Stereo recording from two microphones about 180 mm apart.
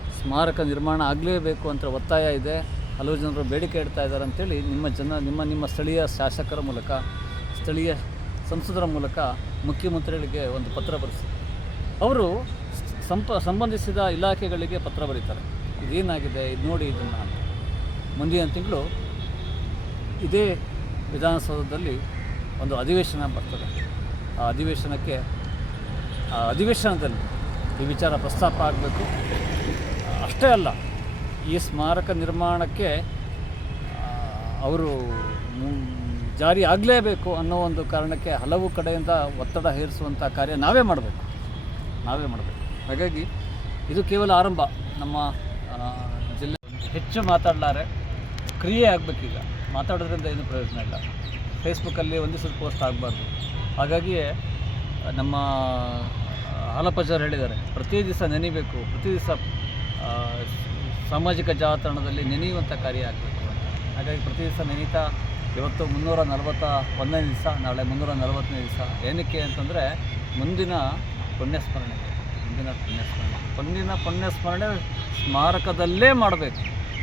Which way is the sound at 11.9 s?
10° left (ahead or behind).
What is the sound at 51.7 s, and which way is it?
Speech, 10° left (ahead or behind).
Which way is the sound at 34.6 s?
15° left (ahead or behind).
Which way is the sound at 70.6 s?
5° right (ahead or behind).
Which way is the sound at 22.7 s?
10° left (ahead or behind).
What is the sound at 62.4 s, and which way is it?
Speech, centre (ahead or behind).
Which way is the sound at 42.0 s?
15° left (ahead or behind).